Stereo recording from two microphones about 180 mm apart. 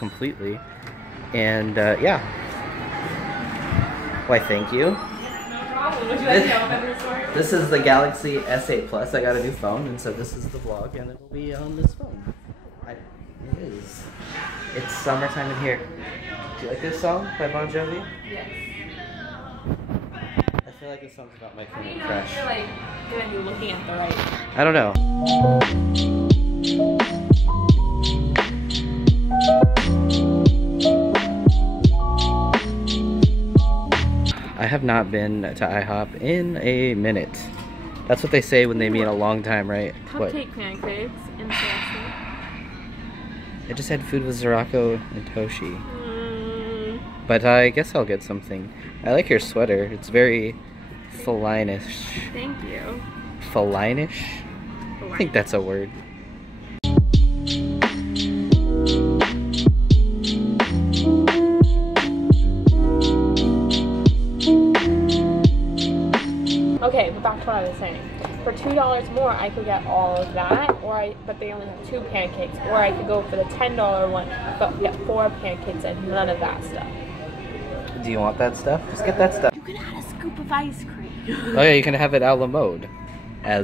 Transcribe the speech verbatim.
completely. And uh, yeah. Why, thank you. No problem. Would you like to know about your story? This is the Galaxy S eight Plus. I got a new phone, and so this is the vlog, and it'll be on this phone. I, it is. It's summertime in here. Do you like this song by Bon Jovi? Yes. I feel like this song's about my current crush. How do you know if you're like going to be looking at the right? I don't know. I have not been to IHOP in a minute. That's what they say when they mean a long time, right? Cupcake what? Pancakes and salsa. I just had food with Zerako and Toshi. Mm. But I guess I'll get something. I like your sweater. It's very feline-ish. Thank you. Feline-ish? I think that's a word. Okay, but back to what I was saying. For two dollars more, I could get all of that, or I, but they only have two pancakes. Or I could go for the ten dollar one, but get four pancakes and none of that stuff. Do you want that stuff? Just get that stuff. You can add a scoop of ice cream. Oh yeah, you can have it a la mode.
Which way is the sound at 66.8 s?
30° right (ahead or behind).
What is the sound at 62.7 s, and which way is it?
Music, centre (ahead or behind).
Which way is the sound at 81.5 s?
5° left (ahead or behind).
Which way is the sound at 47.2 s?
Centre (ahead or behind).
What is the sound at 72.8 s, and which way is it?
Speech, 35° right (ahead or behind).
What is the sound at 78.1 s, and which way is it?
Speech, 10° left (ahead or behind).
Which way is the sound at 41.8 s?
5° left (ahead or behind).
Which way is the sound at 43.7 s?
5° left (ahead or behind).